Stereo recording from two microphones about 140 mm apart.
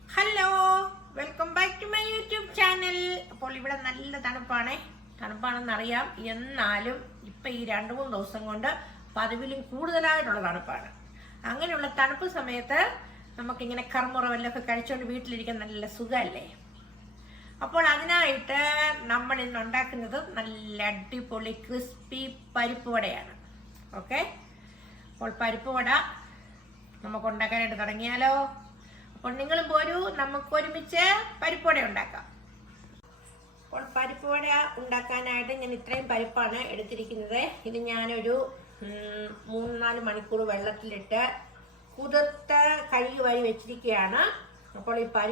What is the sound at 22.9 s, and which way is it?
A woman's voice, 5° right (ahead or behind).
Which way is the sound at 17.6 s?
5° right (ahead or behind).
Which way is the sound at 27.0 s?
5° right (ahead or behind).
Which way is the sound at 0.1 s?
5° right (ahead or behind).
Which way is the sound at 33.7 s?
60° right (ahead or behind).